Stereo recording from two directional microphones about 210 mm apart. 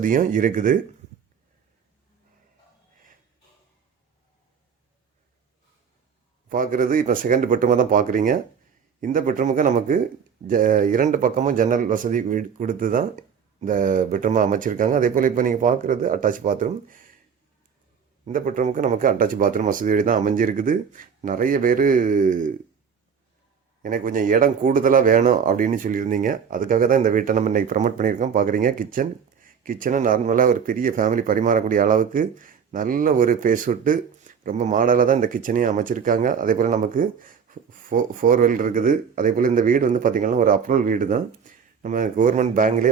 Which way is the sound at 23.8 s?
40° right (ahead or behind).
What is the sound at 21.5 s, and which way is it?
Speech, 40° right (ahead or behind).